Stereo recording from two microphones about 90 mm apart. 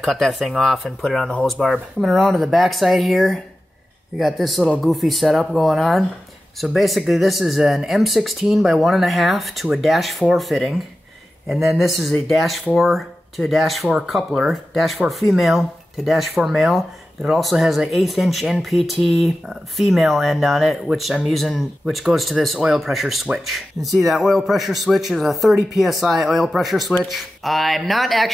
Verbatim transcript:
cut that thing off and put it on the hose barb. Coming around to the back side here, we got this little goofy setup going on. So basically this is an M sixteen by one and a half to a dash four fitting. And then this is a dash four to a dash four coupler, dash four female to dash four male. But it also has an eighth inch N P T uh, female end on it, which I'm using, which goes to this oil pressure switch. You can see that oil pressure switch is a thirty P S I oil pressure switch. I'm not actually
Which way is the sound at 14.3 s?
5° right (ahead or behind).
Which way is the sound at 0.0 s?
Centre (ahead or behind).